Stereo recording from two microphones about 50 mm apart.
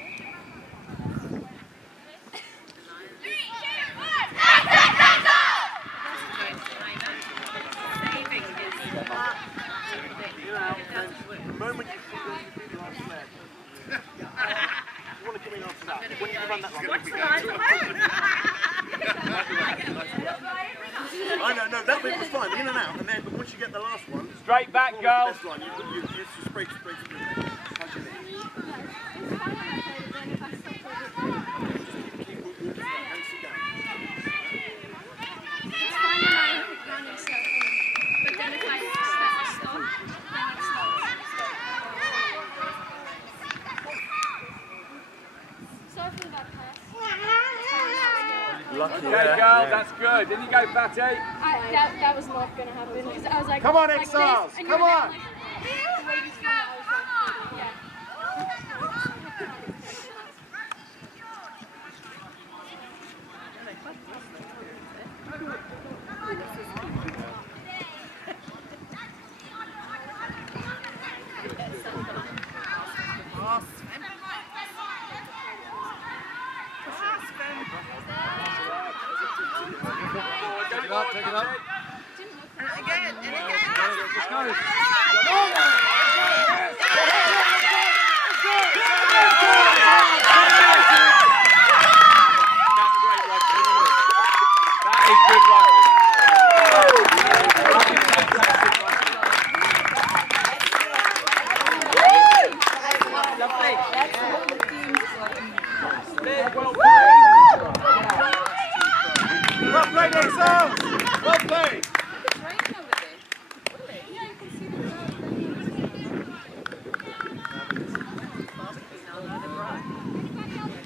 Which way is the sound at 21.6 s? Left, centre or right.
Left.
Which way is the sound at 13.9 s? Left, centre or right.
Right.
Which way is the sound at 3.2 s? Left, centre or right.
Centre.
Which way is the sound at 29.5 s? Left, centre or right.
Centre.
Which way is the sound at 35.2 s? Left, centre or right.
Centre.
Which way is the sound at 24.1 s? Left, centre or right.
Centre.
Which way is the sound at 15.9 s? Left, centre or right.
Right.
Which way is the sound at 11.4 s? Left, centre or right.
Centre.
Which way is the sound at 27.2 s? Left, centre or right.
Centre.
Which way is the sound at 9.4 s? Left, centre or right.
Centre.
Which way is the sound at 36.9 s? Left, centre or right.
Centre.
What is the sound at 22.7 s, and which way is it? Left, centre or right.
Speech, left.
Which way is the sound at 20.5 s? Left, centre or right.
Centre.